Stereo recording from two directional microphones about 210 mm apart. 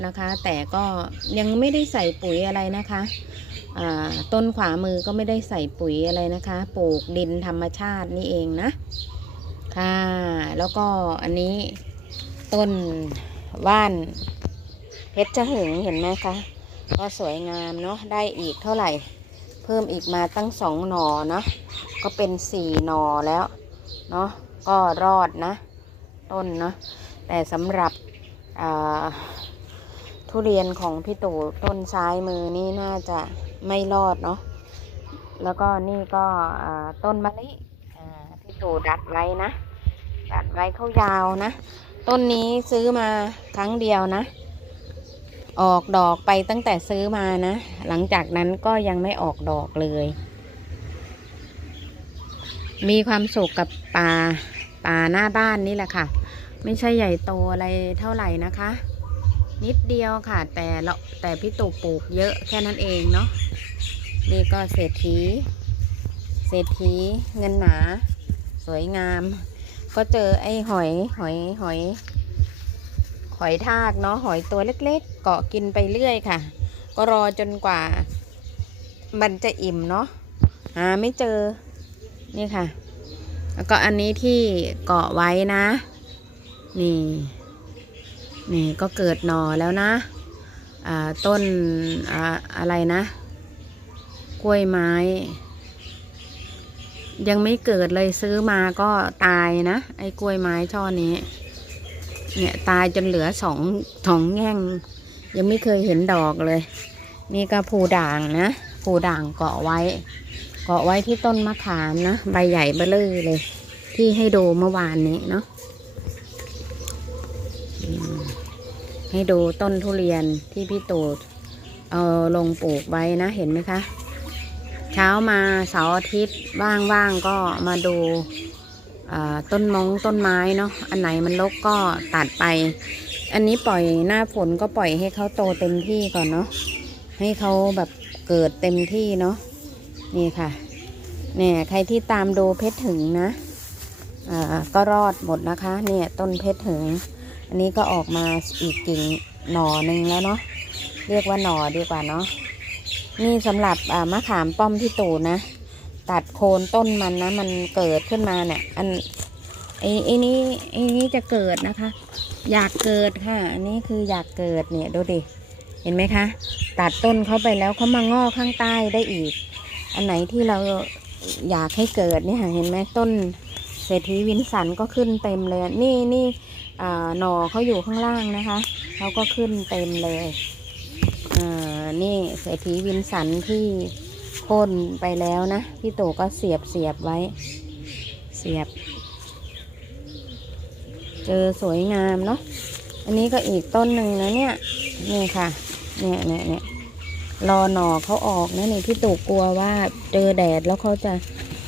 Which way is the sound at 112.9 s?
15° right (ahead or behind).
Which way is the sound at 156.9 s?
5° left (ahead or behind).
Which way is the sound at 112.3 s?
5° right (ahead or behind).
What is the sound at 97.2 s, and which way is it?
Speech, 10° right (ahead or behind).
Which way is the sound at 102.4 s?
Centre (ahead or behind).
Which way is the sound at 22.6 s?
10° right (ahead or behind).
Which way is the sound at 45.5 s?
Centre (ahead or behind).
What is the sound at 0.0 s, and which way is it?
A woman's voice, 20° right (ahead or behind).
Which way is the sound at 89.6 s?
Centre (ahead or behind).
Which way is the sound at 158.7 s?
10° right (ahead or behind).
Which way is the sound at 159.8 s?
25° right (ahead or behind).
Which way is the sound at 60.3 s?
Centre (ahead or behind).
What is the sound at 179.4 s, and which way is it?
Speech, centre (ahead or behind).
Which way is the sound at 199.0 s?
25° left (ahead or behind).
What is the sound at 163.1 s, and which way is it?
Speech, 35° right (ahead or behind).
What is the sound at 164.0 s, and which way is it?
Speech, 10° right (ahead or behind).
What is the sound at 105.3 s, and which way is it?
Speech, 20° right (ahead or behind).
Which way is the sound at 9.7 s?
10° right (ahead or behind).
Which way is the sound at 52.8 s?
5° right (ahead or behind).